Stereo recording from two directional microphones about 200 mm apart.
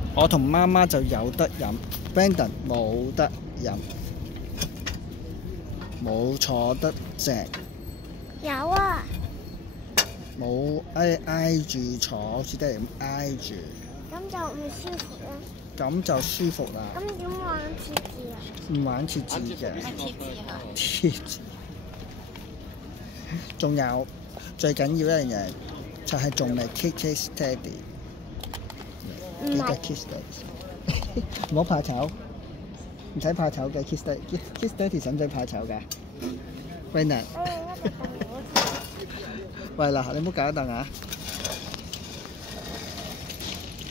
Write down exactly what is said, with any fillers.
我同媽媽就有得飲 ，Brandon 冇得飲，冇坐得正。有啊。冇挨挨住坐，好似得咁挨住。咁就唔舒服啦。咁就舒服啦。咁點玩設置啊？唔玩設置嘅。設置。仲有最緊要一樣嘢，就係仲未 kiss steady。記得 kiss daddy， 唔好怕醜，唔使怕醜嘅 kiss daddy。kiss daddy 使唔使怕醜㗎 ？Brandon， 喂嗱，你唔好搞凳啊！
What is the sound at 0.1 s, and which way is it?
Speech, 35° left (ahead or behind).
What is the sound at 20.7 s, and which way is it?
Speech, 55° left (ahead or behind).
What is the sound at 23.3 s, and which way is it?
Speech, 60° left (ahead or behind).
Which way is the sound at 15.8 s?
60° left (ahead or behind).